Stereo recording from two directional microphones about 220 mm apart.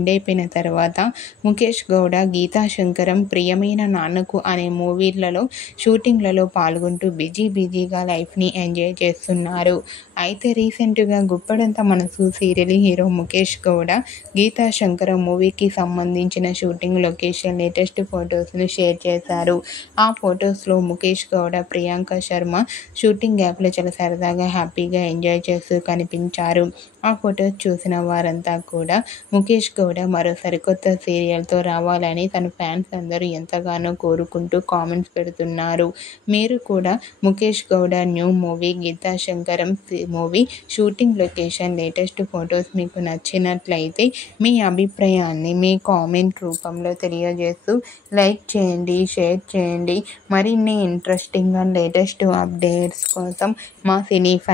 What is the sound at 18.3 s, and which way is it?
A woman's voice, 25° left (ahead or behind).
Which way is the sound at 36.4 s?
25° left (ahead or behind).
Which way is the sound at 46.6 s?
10° left (ahead or behind).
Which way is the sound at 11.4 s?
20° left (ahead or behind).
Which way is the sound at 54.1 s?
30° left (ahead or behind).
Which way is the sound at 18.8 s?
10° left (ahead or behind).